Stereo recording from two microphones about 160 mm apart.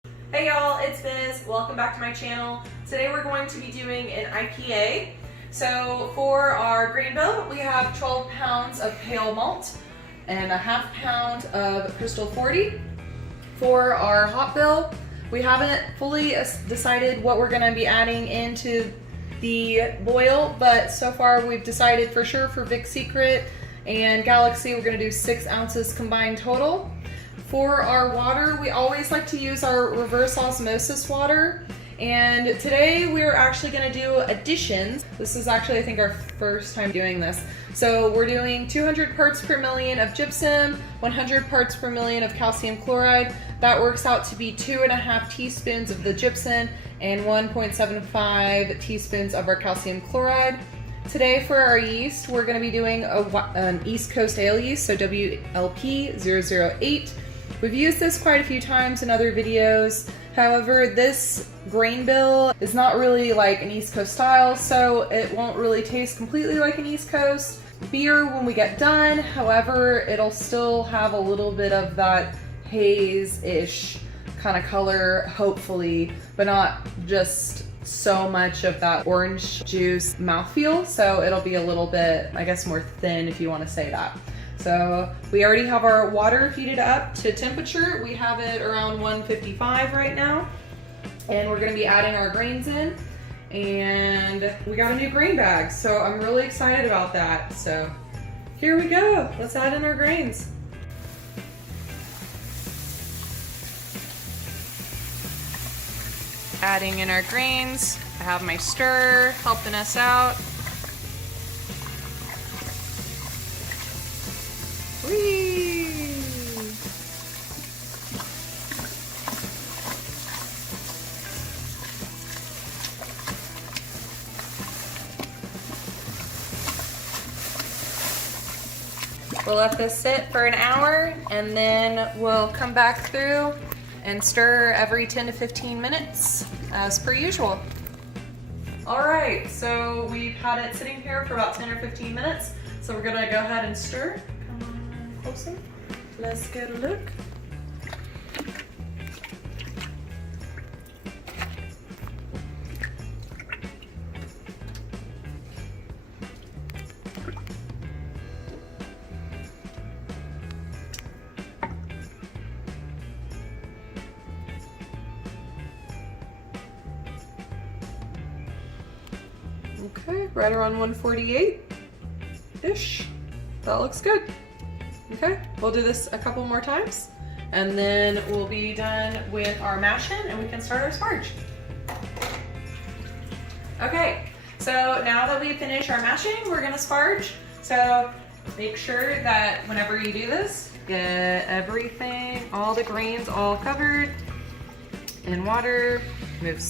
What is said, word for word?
Hey y'all, it's Biz. Welcome back to my channel. Today we're going to be doing an I P A. So for our grain bill, we have twelve pounds of pale malt and a half pound of Crystal forty. For our hop bill, we haven't fully decided what we're going to be adding into the boil, but so far we've decided for sure for Vic's Secret and Galaxy we're going to do six ounces combined total. For our water, we always like to use our reverse osmosis water, and today we're actually going to do additions. This is actually, I think, our first time doing this. So we're doing two hundred parts per million of gypsum, one hundred parts per million of calcium chloride. That works out to be two and a half teaspoons of the gypsum and one point seven five teaspoons of our calcium chloride. Today for our yeast, we're going to be doing a, an East Coast Ale yeast, so W L P zero zero eight. We've used this quite a few times in other videos. However, this grain bill is not really like an East Coast style, so it won't really taste completely like an East Coast beer when we get done. However, it'll still have a little bit of that haze-ish kind of color, hopefully, but not just so much of that orange juice mouthfeel. So it'll be a little bit, I guess, more thin if you want to say that. So we already have our water heated up to temperature. We have it around one fifty-five right now. And we're gonna be adding our grains in. And we got a new grain bag, so I'm really excited about that. So here we go, let's add in our grains. Adding in our grains. I have my stirrer helping us out. Whee! We'll let this sit for an hour and then we'll come back through and stir every ten to fifteen minutes as per usual. All right, so we've had it sitting here for about ten or fifteen minutes. So we're gonna go ahead and stir. Come on closer. Let's get a look. Okay, right around one forty-eight-ish. That looks good. Okay, we'll do this a couple more times and then we'll be done with our mashing and we can start our sparge. Okay, so now that we finish our mashing, we're gonna sparge. So make sure that whenever you do this, get everything, all the grains all covered in water. Move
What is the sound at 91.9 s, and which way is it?
A woman's voice, 50° right (ahead or behind).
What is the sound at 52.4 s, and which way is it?
A woman's voice, 30° right (ahead or behind).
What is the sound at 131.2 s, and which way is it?
A woman's voice, 10° right (ahead or behind).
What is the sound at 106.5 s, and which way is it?
Speech, 10° right (ahead or behind).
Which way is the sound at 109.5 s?
5° right (ahead or behind).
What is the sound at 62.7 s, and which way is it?
Speech, 20° right (ahead or behind).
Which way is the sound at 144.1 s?
Centre (ahead or behind).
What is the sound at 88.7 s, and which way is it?
A woman's voice, 35° right (ahead or behind).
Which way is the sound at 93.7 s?
45° right (ahead or behind).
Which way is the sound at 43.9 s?
35° right (ahead or behind).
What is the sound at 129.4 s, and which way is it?
Speech, 15° right (ahead or behind).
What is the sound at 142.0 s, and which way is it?
Music, centre (ahead or behind).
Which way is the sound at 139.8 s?
Centre (ahead or behind).